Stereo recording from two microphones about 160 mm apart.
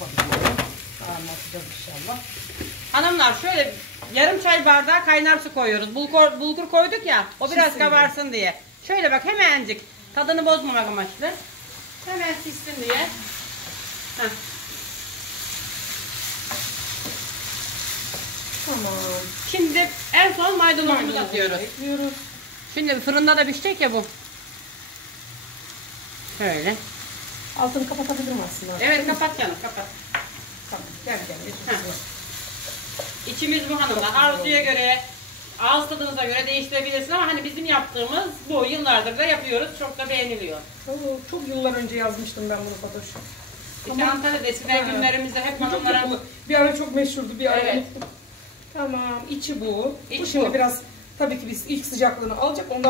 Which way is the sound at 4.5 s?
70° right (ahead or behind).